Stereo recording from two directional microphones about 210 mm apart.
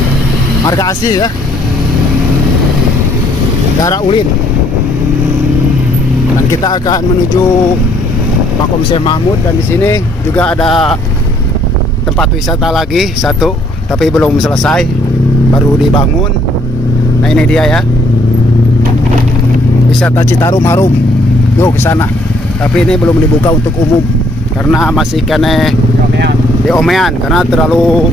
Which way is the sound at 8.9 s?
25° left (ahead or behind).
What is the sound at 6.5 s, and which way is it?
Speech, 20° left (ahead or behind).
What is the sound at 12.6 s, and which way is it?
Speech, centre (ahead or behind).